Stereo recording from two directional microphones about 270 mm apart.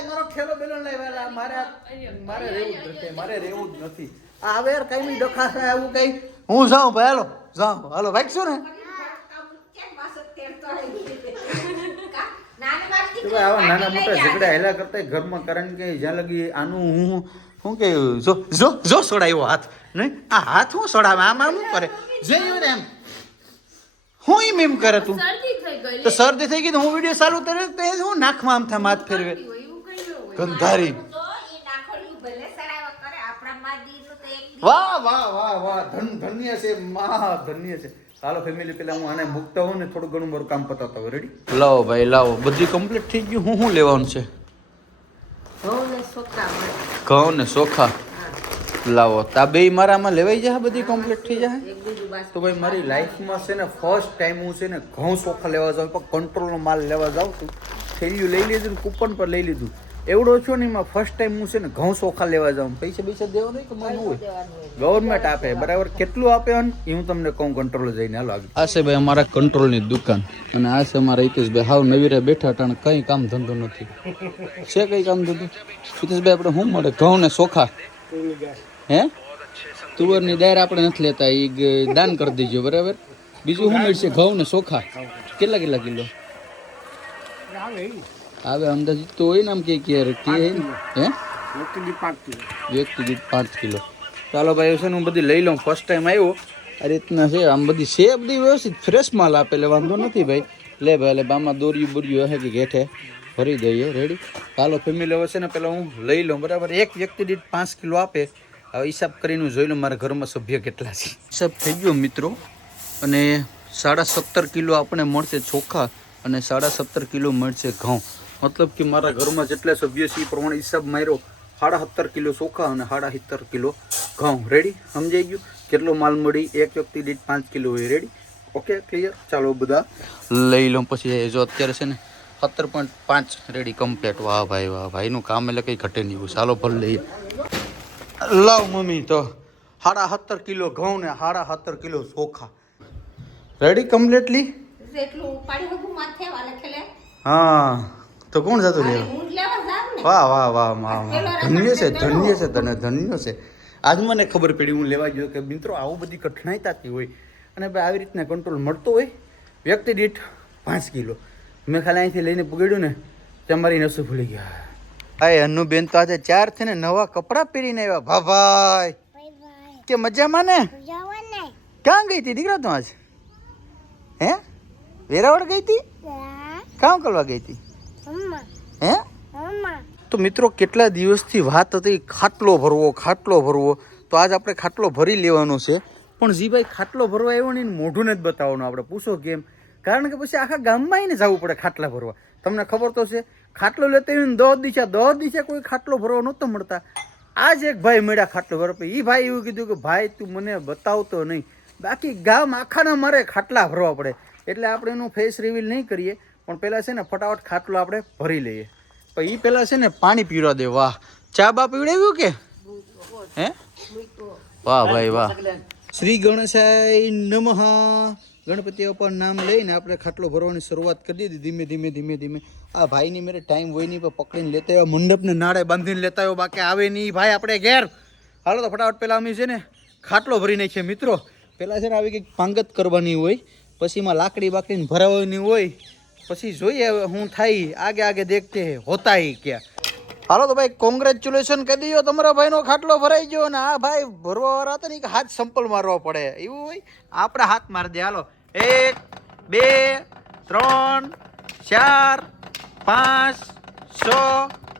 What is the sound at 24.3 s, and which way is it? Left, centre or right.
A man's voice, centre.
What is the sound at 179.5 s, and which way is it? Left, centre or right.
Speech, centre.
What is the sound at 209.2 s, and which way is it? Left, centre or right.
Speech, centre.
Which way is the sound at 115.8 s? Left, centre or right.
Centre.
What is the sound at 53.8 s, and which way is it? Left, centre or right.
Speech, centre.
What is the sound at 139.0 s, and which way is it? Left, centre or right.
A woman's voice, centre.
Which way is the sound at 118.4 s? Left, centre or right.
Left.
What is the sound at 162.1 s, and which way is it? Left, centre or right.
A man's voice, centre.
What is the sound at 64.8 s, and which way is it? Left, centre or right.
Speech, centre.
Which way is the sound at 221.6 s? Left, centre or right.
Left.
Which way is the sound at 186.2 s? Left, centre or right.
Left.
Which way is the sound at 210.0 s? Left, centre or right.
Centre.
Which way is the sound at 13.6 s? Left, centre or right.
Left.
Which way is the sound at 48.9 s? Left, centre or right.
Centre.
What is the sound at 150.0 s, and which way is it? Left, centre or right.
A man's voice, centre.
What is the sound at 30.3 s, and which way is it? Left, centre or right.
A man's voice, centre.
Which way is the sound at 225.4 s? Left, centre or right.
Centre.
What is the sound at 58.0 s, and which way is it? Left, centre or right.
Speech, centre.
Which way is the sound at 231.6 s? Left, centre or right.
Centre.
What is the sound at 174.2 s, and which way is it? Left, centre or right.
Speech, centre.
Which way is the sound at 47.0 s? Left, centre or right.
Centre.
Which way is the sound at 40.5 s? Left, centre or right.
Centre.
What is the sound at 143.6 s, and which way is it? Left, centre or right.
A man's voice, centre.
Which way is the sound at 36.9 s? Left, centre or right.
Centre.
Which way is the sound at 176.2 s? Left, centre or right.
Centre.